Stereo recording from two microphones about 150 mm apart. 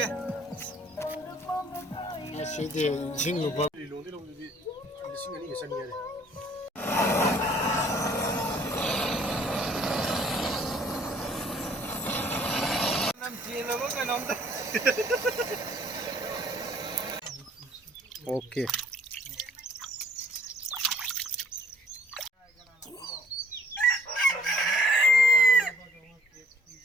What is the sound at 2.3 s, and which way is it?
Speech, 50° left (ahead or behind).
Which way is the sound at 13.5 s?
10° right (ahead or behind).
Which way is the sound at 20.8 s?
5° right (ahead or behind).